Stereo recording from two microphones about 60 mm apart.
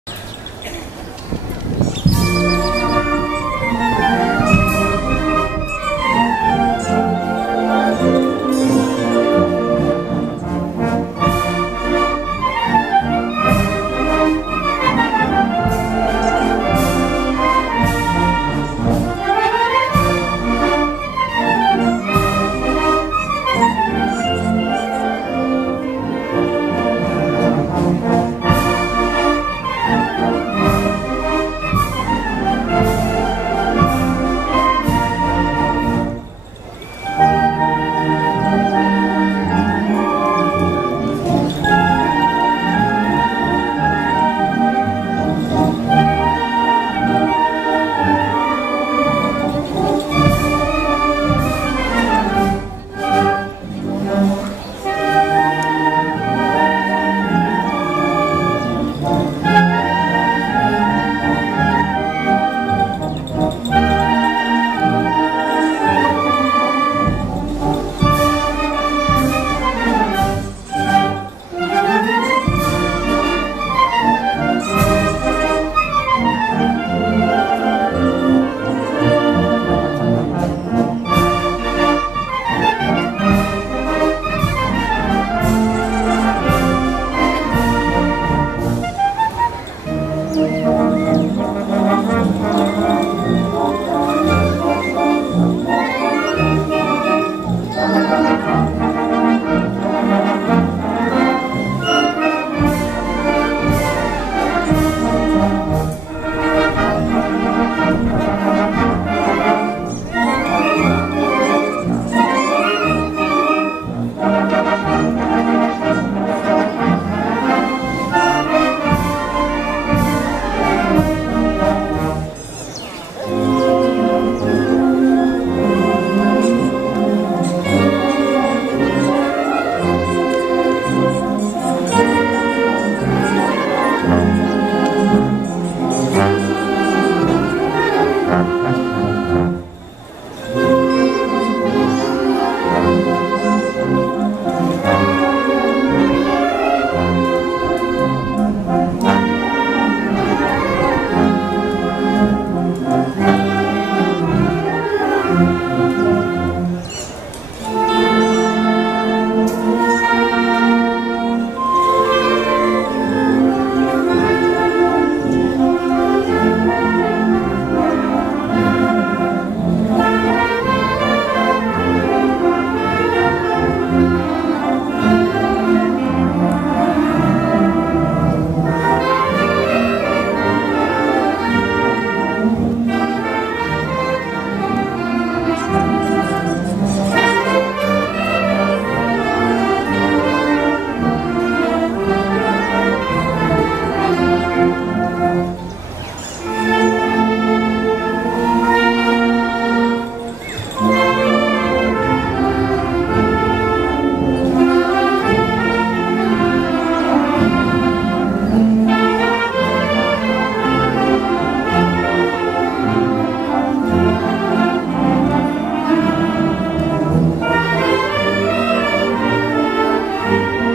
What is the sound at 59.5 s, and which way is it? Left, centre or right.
Music, centre.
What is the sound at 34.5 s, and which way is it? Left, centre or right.
Music, left.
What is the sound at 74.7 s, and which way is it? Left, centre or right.
Music, centre.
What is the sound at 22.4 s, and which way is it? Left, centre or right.
Music, left.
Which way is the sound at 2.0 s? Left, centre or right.
Centre.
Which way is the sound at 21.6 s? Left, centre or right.
Left.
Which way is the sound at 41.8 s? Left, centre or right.
Left.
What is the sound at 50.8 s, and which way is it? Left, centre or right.
Music, left.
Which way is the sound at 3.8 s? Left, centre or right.
Centre.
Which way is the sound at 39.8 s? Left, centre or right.
Centre.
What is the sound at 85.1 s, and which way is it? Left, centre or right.
Music, centre.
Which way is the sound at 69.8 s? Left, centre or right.
Centre.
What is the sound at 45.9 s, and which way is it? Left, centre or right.
Music, left.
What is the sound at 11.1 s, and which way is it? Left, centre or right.
Music, left.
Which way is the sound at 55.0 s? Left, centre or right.
Centre.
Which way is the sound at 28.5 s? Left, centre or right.
Left.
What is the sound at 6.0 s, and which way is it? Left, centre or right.
Music, centre.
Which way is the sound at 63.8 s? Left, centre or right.
Centre.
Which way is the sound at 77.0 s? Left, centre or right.
Centre.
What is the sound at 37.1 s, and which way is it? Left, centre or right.
Music, left.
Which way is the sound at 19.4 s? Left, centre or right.
Centre.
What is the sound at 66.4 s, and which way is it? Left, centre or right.
Music, left.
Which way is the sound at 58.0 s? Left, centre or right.
Centre.